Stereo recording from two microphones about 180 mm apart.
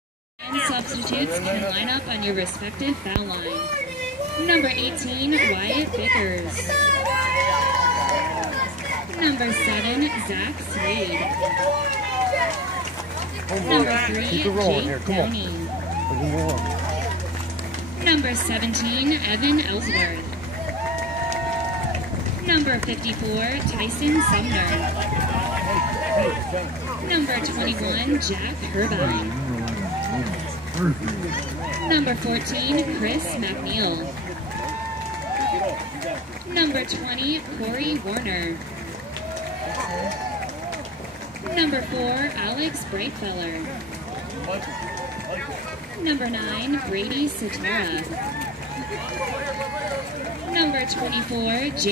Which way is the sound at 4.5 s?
55° right (ahead or behind).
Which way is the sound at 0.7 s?
50° right (ahead or behind).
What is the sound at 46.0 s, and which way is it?
Speech, 55° right (ahead or behind).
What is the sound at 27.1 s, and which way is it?
Speech, 55° right (ahead or behind).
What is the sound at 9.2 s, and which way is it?
A woman's voice, 55° right (ahead or behind).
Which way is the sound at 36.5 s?
55° right (ahead or behind).